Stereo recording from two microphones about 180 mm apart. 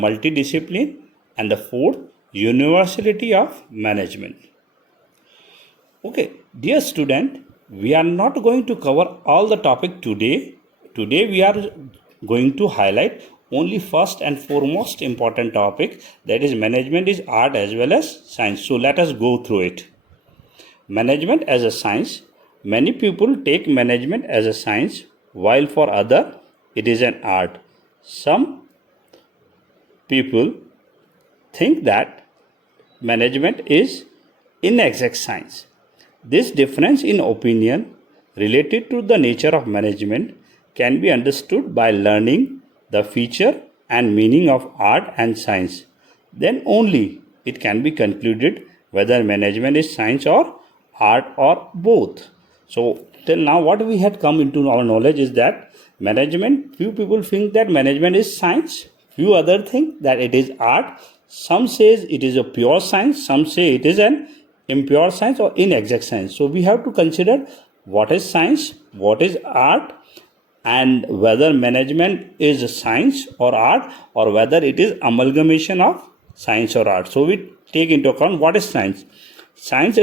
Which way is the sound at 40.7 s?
35° right (ahead or behind).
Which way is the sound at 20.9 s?
45° right (ahead or behind).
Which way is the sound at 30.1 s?
35° right (ahead or behind).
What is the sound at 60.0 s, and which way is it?
A man's voice, 30° right (ahead or behind).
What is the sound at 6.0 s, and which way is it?
Speech, 45° right (ahead or behind).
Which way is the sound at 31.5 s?
35° right (ahead or behind).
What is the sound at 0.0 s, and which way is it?
Speech, 45° right (ahead or behind).